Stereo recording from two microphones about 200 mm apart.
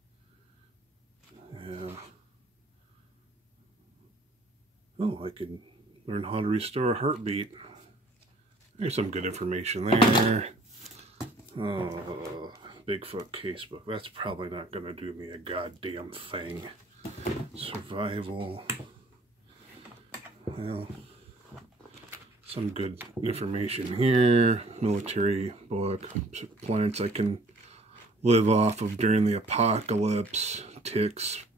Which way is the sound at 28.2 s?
35° right (ahead or behind).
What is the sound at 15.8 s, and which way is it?
Speech, 25° right (ahead or behind).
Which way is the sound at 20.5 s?
30° right (ahead or behind).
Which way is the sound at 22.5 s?
30° right (ahead or behind).